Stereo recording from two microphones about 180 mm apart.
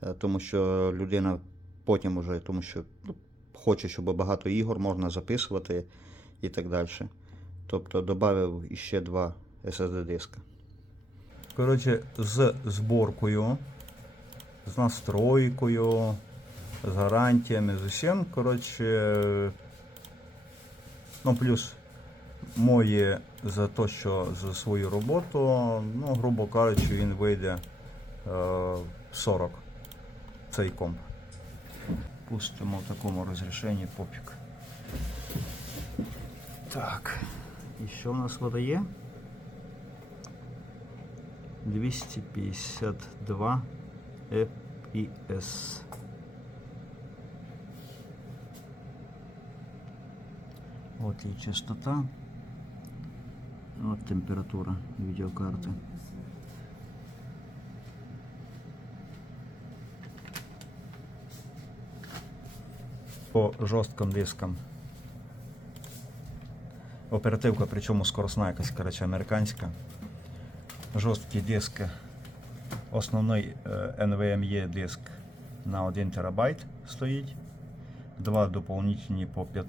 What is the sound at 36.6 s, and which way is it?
Speech, 10° left (ahead or behind).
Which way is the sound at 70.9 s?
Centre (ahead or behind).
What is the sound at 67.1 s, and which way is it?
Speech, 5° left (ahead or behind).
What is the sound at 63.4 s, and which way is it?
Speech, 10° left (ahead or behind).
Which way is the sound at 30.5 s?
15° left (ahead or behind).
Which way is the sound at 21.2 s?
15° left (ahead or behind).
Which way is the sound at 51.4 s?
25° left (ahead or behind).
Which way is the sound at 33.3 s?
10° left (ahead or behind).